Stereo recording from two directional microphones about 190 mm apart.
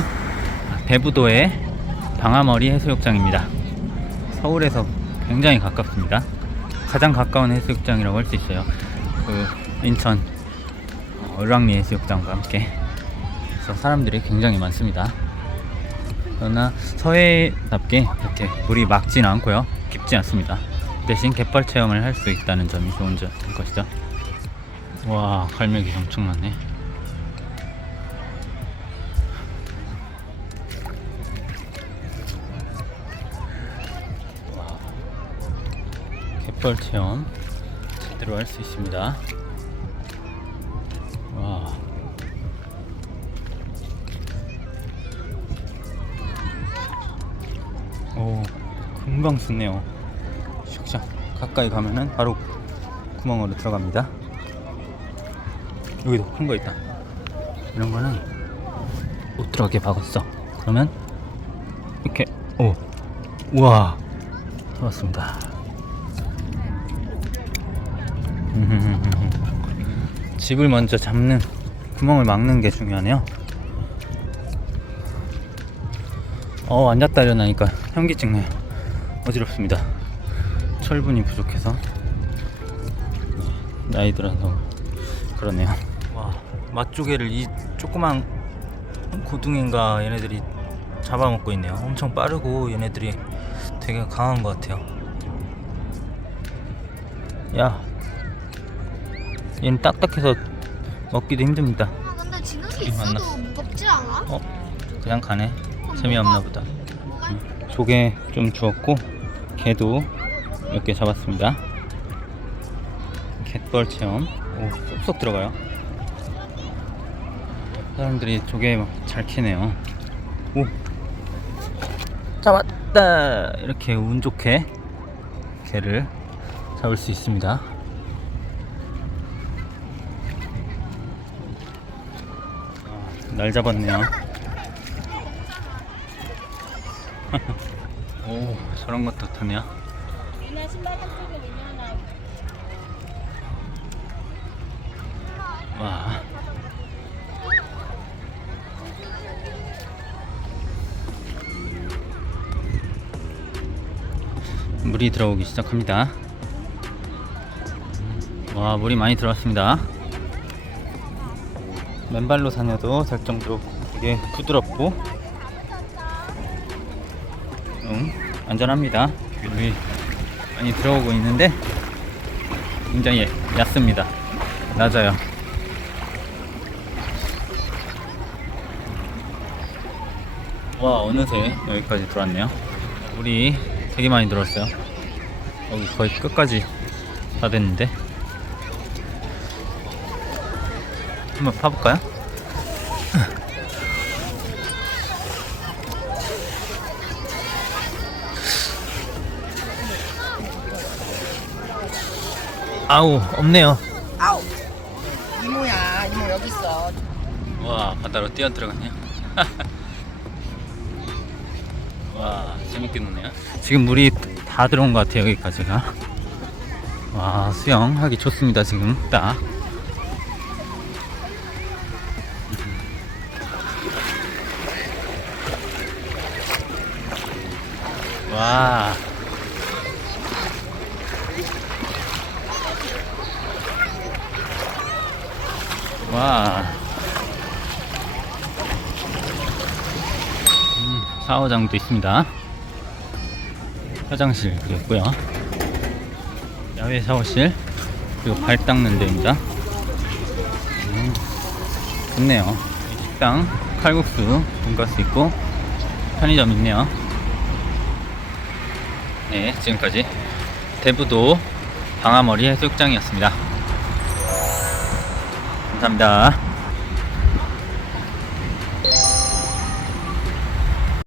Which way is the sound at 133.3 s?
10° left (ahead or behind).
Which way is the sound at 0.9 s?
5° left (ahead or behind).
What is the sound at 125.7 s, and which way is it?
Speech, 10° left (ahead or behind).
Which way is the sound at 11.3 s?
15° left (ahead or behind).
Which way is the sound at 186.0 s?
20° left (ahead or behind).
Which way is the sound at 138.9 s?
5° left (ahead or behind).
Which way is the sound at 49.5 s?
10° left (ahead or behind).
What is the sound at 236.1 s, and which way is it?
Speech, 5° left (ahead or behind).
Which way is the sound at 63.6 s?
5° left (ahead or behind).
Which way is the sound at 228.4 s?
5° left (ahead or behind).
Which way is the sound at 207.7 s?
Centre (ahead or behind).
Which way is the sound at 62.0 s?
5° left (ahead or behind).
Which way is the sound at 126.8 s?
25° left (ahead or behind).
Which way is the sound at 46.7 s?
40° left (ahead or behind).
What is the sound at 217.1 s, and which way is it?
Speech, 15° left (ahead or behind).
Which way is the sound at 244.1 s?
5° right (ahead or behind).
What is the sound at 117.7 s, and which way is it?
Speech, centre (ahead or behind).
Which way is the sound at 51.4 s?
20° left (ahead or behind).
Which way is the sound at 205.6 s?
15° left (ahead or behind).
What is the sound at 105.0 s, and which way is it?
Speech, centre (ahead or behind).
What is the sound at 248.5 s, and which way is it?
Speech, centre (ahead or behind).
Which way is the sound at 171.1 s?
10° left (ahead or behind).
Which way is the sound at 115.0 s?
15° left (ahead or behind).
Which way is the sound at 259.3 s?
Centre (ahead or behind).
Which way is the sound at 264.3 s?
Centre (ahead or behind).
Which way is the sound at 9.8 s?
10° left (ahead or behind).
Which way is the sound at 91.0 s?
5° left (ahead or behind).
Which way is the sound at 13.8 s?
20° left (ahead or behind).